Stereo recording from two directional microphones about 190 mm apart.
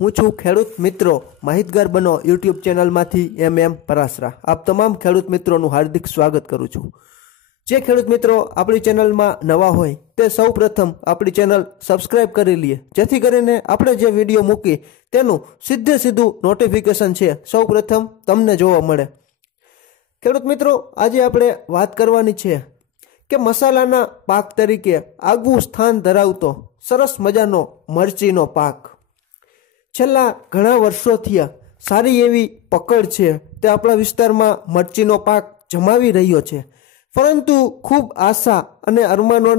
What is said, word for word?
હું છું ખેડૂત મિત્રો માહિતગાર બનો યુટ્યુબ ચેનલમાંથી એમ એમ પરાસરા આપ તમામ ખેડૂત મિત્રોનું હાર્દિક સ્વાગત કરું છું। જે ખેડૂત મિત્રો આપણી ચેનલમાં નવા હોય તે સૌ પ્રથમ આપણી ચેનલ સબસ્ક્રાઇબ કરી લઈએ, જેથી કરીને આપણે જે વિડીયો મૂકી તેનું સીધે સીધું નોટિફિકેશન છે સૌ પ્રથમ તમને જોવા મળે। ખેડૂત મિત્રો, આજે આપણે વાત કરવાની છે કે મસાલાના પાક તરીકે આગવું સ્થાન ધરાવતો સરસ મજાનો મરચીનો પાક છેલ્લા ઘણા વર્ષોથી સારી એવી પકડ છે તે આપણા વિસ્તારમાં મરચીનો પાક જમાવી રહ્યો છે, પરંતુ ખૂબ આશા અને અરમાનો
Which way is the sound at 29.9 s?
50° left (ahead or behind).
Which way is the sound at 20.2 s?
50° left (ahead or behind).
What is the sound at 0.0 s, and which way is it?
Speech, 50° left (ahead or behind).